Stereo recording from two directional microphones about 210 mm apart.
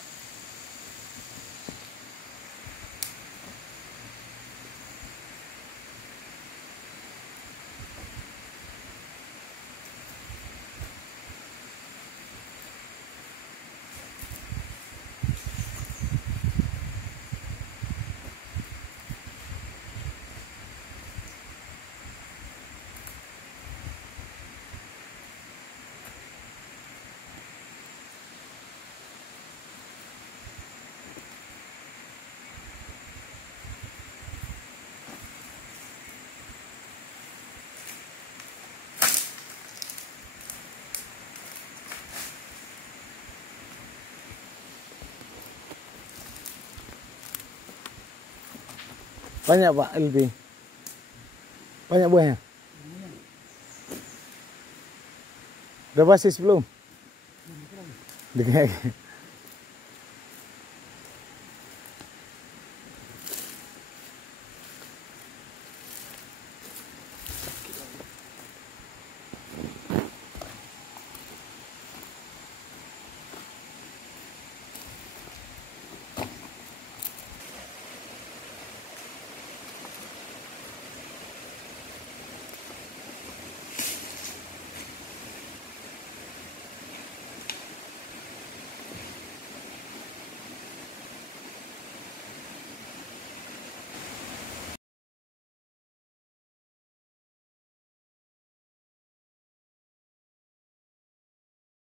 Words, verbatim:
Banyak Pak Elvi? Banyak buahnya? Udah basis belum? Dekat.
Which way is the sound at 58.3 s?
15° right (ahead or behind).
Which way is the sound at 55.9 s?
20° right (ahead or behind).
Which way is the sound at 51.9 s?
20° right (ahead or behind).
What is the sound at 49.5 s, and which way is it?
Speech, 15° right (ahead or behind).